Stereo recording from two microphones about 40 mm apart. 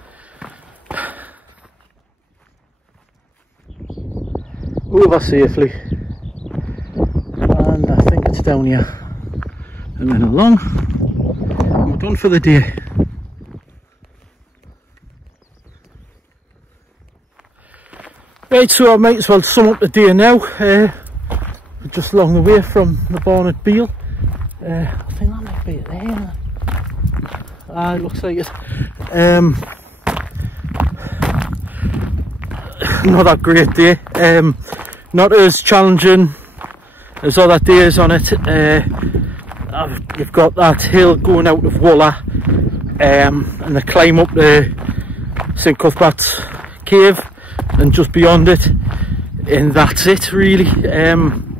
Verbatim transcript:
over safely, and I think it's down here and then along, and we're done for the day. Right, so I might as well sum up the day now. Uh, just along the way from the barn at Beal. Uh, I think that might be it there. Ah, it looks like it. Um, not that great day. Um, not as challenging as other days on it. Uh, I've, you've got that hill going out of Wooler, um, and the climb up to Saint Cuthbert's Cave, and just beyond it, and that's it really. Um,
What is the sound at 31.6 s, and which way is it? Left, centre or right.
Clip-clop, right.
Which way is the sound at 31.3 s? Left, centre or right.
Right.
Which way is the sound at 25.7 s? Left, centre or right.
Left.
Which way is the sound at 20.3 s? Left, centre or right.
Right.